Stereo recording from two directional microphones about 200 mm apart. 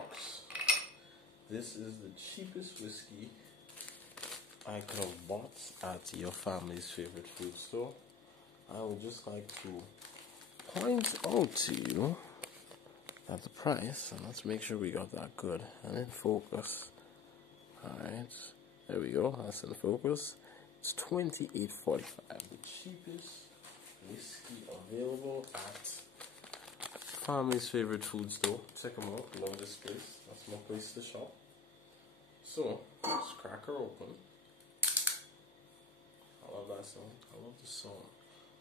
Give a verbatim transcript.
This is the cheapest whiskey I could have bought at your family's favorite food store. I would just like to point out to you that the price, and let's make sure we got that good and in focus. Alright, there we go, that's in focus. It's twenty-eight forty-five, the cheapest whiskey available at family's favorite food store. Check them out, love this place, that's my place to shop. So, let's crack her open. I love that sound, I love the sound.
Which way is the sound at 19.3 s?
10° left (ahead or behind).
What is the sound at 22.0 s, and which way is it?
Speech, centre (ahead or behind).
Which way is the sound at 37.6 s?
Centre (ahead or behind).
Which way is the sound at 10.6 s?
Centre (ahead or behind).